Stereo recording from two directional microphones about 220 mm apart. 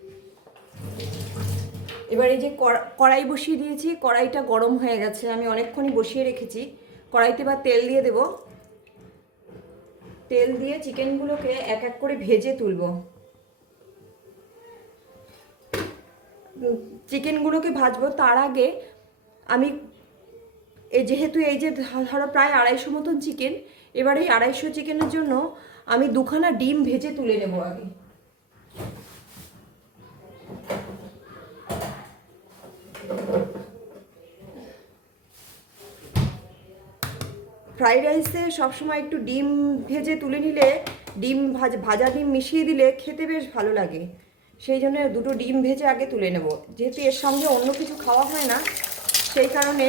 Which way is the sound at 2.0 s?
35° right (ahead or behind).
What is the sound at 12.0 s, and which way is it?
A woman's voice, 45° right (ahead or behind).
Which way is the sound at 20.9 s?
45° right (ahead or behind).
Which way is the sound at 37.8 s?
45° right (ahead or behind).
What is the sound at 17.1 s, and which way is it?
A woman's voice, 45° right (ahead or behind).